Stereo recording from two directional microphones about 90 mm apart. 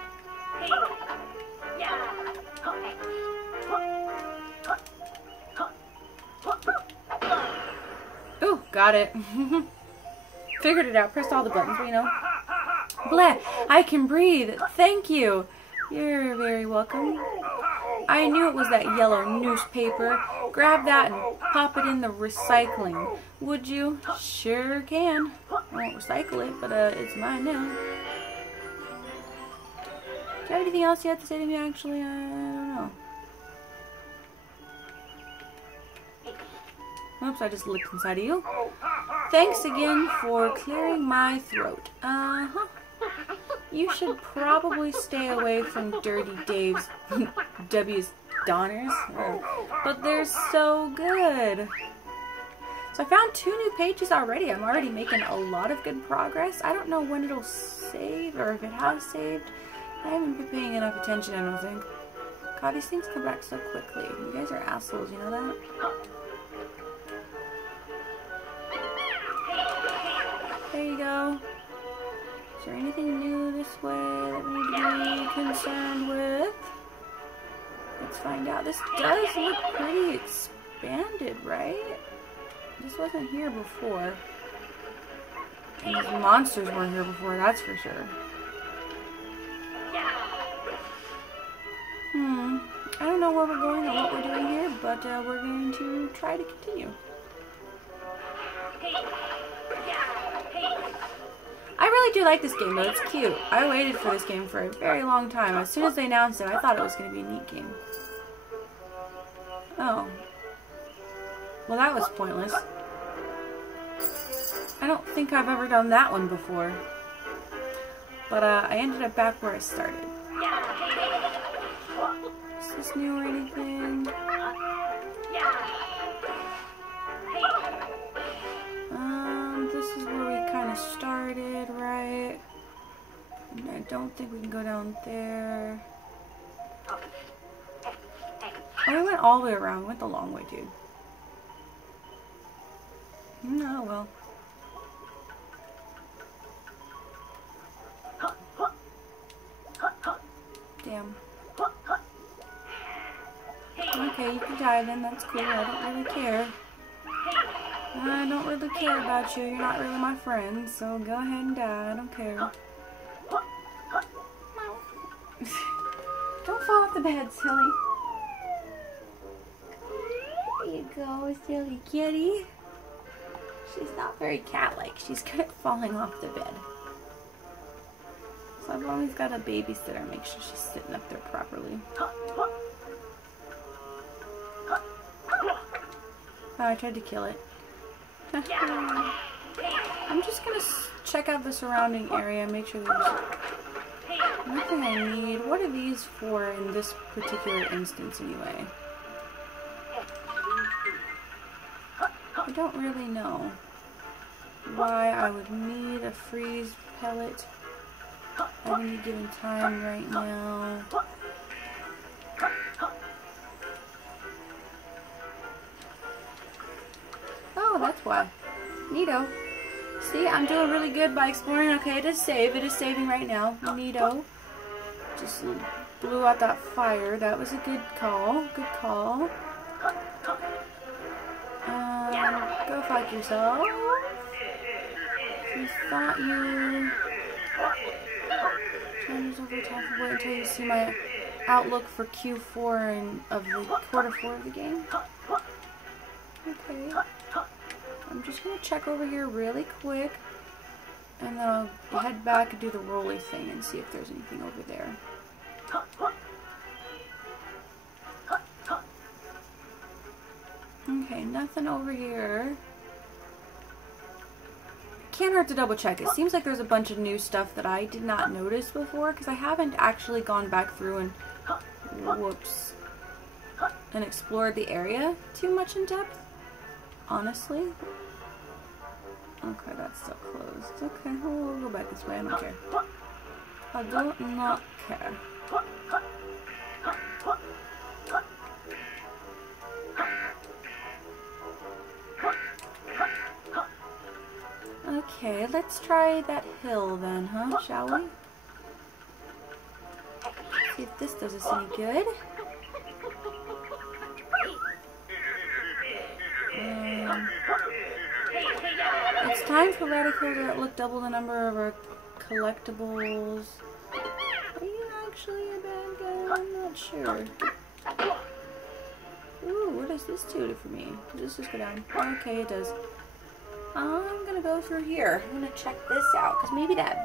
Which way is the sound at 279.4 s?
20° right (ahead or behind).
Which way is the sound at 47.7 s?
20° right (ahead or behind).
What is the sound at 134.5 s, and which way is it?
Speech, 25° right (ahead or behind).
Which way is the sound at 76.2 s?
20° right (ahead or behind).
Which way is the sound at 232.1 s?
5° right (ahead or behind).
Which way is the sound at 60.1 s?
20° right (ahead or behind).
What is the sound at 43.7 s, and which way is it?
Speech, 15° right (ahead or behind).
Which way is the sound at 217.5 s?
25° right (ahead or behind).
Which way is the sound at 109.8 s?
20° right (ahead or behind).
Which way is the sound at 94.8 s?
25° right (ahead or behind).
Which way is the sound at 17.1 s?
5° left (ahead or behind).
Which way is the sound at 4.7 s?
Centre (ahead or behind).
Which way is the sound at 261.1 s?
20° right (ahead or behind).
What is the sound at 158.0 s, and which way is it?
A woman's voice, 20° right (ahead or behind).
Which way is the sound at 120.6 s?
Centre (ahead or behind).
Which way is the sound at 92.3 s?
20° right (ahead or behind).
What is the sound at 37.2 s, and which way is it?
A child's voice, 20° right (ahead or behind).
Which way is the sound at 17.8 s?
20° right (ahead or behind).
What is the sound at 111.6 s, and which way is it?
A woman's voice, 20° right (ahead or behind).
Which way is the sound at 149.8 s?
10° left (ahead or behind).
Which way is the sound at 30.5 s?
20° right (ahead or behind).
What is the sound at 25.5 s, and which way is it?
Music, centre (ahead or behind).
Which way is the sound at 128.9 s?
25° right (ahead or behind).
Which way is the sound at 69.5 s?
5° right (ahead or behind).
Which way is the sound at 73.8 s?
20° right (ahead or behind).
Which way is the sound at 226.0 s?
20° right (ahead or behind).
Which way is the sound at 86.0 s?
10° right (ahead or behind).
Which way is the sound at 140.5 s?
20° right (ahead or behind).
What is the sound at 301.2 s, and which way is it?
A woman's voice, 20° right (ahead or behind).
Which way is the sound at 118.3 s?
20° right (ahead or behind).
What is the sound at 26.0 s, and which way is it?
A child's voice, 20° right (ahead or behind).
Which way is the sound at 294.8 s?
25° right (ahead or behind).